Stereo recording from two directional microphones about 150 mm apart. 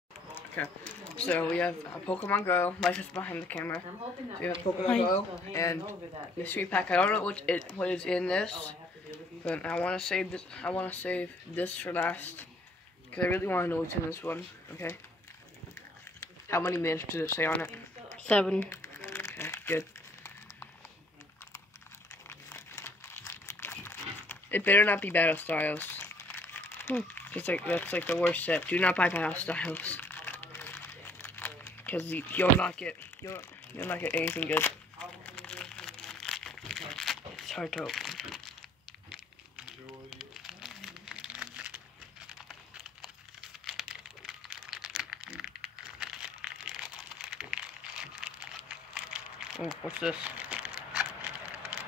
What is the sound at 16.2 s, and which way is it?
Speech, 20° left (ahead or behind).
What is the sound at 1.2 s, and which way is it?
Speech, 10° left (ahead or behind).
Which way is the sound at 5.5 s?
20° left (ahead or behind).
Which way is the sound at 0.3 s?
10° left (ahead or behind).